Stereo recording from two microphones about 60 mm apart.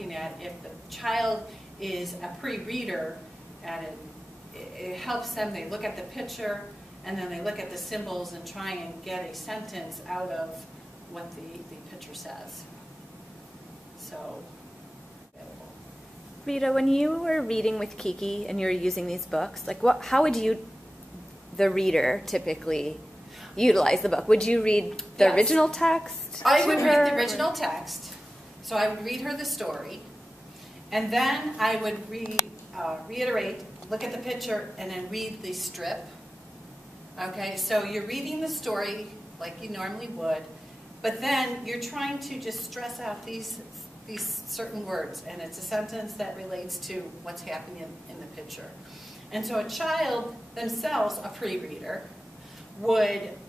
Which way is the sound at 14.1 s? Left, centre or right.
Centre.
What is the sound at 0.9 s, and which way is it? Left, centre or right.
A woman's voice, centre.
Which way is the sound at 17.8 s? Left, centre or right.
Centre.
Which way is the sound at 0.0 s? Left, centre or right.
Centre.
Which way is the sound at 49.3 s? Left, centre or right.
Centre.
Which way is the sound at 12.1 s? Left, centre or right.
Centre.